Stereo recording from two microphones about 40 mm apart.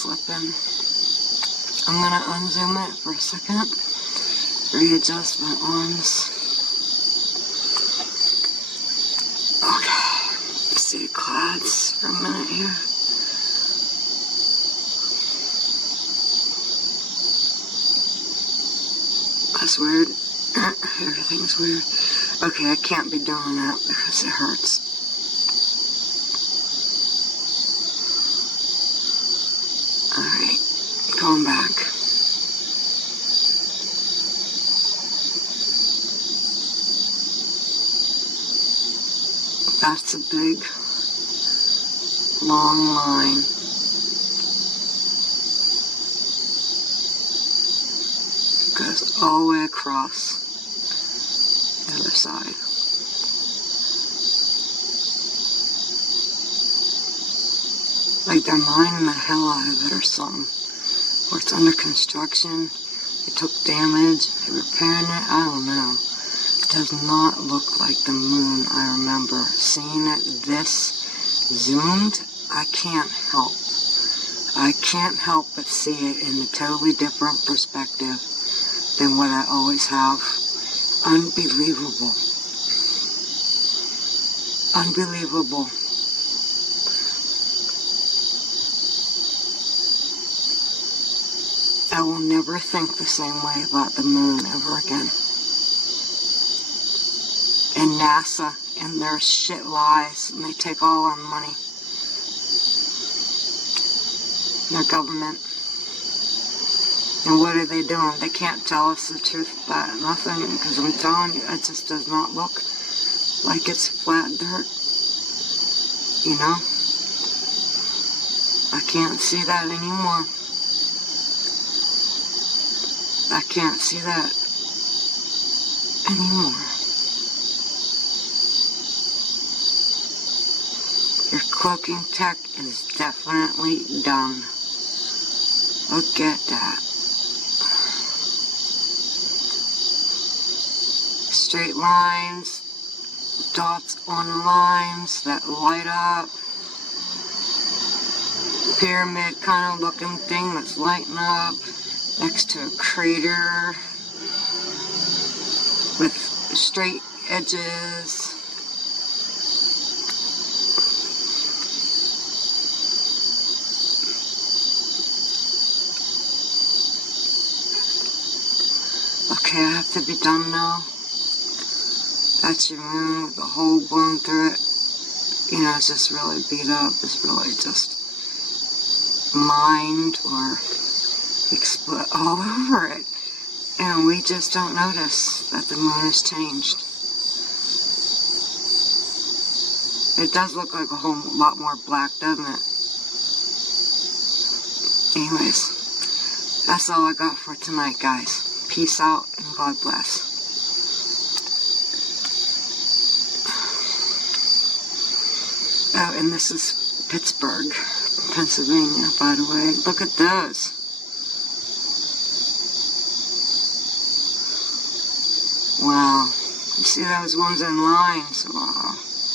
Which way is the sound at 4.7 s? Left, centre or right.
Centre.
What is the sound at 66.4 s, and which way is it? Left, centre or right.
Speech, centre.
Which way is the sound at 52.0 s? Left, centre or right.
Centre.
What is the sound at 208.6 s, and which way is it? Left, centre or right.
Speech, centre.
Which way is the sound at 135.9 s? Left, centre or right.
Centre.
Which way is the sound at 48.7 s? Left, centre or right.
Centre.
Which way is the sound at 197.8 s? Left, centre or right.
Centre.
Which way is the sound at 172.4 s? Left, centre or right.
Centre.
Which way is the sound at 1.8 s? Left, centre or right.
Centre.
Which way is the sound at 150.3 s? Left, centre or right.
Centre.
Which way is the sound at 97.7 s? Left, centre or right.
Centre.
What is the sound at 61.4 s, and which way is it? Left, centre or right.
Speech, centre.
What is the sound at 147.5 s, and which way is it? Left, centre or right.
Cricket, centre.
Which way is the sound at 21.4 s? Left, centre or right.
Centre.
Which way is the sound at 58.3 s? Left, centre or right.
Centre.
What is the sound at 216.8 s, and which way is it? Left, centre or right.
Speech, centre.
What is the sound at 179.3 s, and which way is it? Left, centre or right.
Speech, centre.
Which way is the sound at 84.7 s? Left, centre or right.
Centre.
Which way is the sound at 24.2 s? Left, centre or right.
Centre.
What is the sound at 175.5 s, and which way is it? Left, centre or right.
Speech, centre.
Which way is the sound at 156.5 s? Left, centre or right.
Centre.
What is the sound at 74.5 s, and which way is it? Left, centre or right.
Speech, centre.